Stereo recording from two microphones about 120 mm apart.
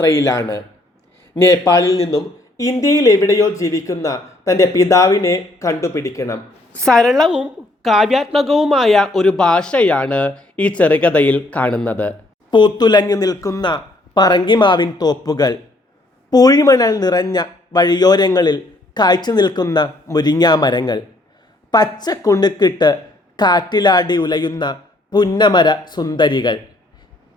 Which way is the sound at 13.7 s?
35° left (ahead or behind).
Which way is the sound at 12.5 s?
40° left (ahead or behind).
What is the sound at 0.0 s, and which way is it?
A man's voice, 25° left (ahead or behind).